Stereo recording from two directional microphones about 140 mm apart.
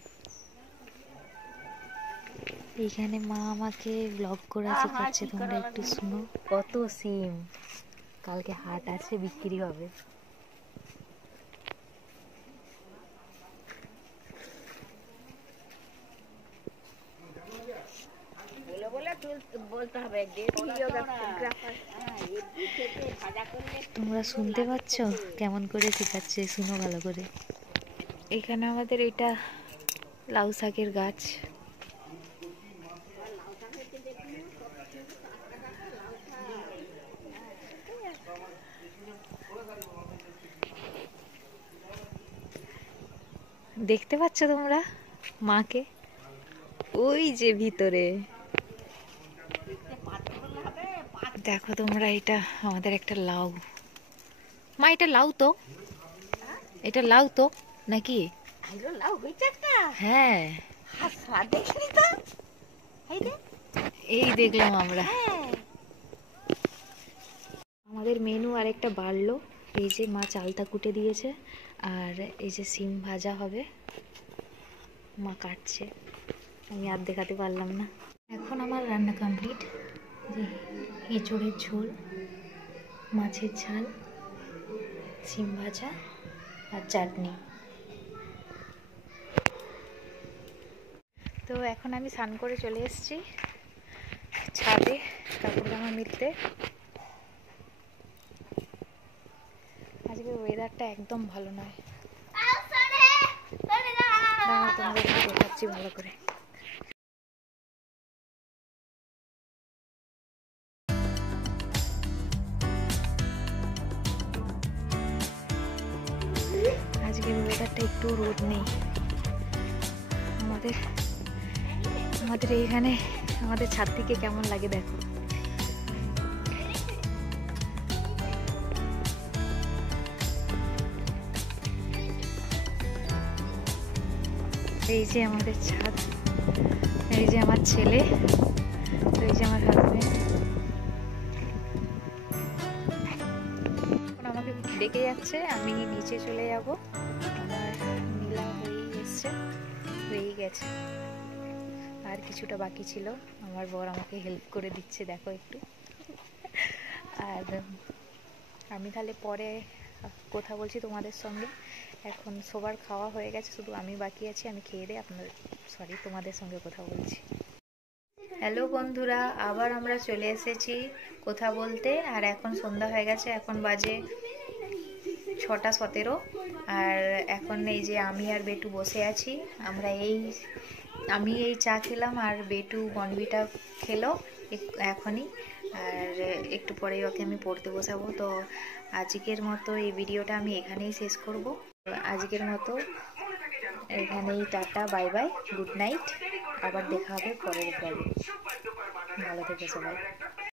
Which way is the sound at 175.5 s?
15° left (ahead or behind).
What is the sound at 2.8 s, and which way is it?
Speech, centre (ahead or behind).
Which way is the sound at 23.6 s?
Centre (ahead or behind).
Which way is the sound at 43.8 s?
35° left (ahead or behind).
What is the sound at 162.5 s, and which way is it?
Speech, 20° left (ahead or behind).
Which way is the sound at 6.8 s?
25° right (ahead or behind).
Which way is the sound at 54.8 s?
55° left (ahead or behind).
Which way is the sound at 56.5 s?
40° left (ahead or behind).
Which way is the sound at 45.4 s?
45° left (ahead or behind).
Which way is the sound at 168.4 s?
15° left (ahead or behind).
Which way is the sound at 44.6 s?
45° left (ahead or behind).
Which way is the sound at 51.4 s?
55° left (ahead or behind).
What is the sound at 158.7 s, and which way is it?
Speech, 15° left (ahead or behind).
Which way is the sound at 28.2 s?
35° left (ahead or behind).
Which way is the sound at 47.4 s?
40° left (ahead or behind).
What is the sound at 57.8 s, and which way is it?
Speech, 50° left (ahead or behind).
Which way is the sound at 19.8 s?
5° left (ahead or behind).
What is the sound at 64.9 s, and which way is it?
A woman's voice, 55° left (ahead or behind).